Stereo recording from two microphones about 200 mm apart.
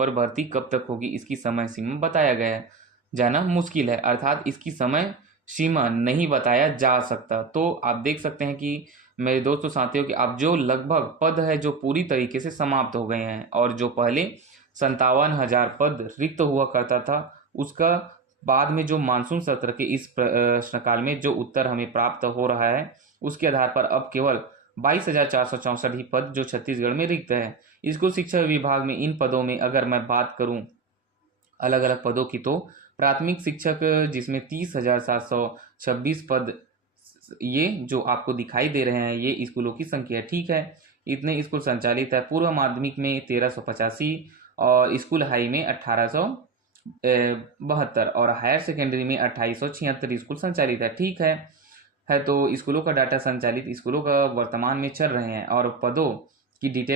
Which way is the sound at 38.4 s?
45° right (ahead or behind).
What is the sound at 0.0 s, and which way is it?
Speech, 40° right (ahead or behind).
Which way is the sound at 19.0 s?
40° right (ahead or behind).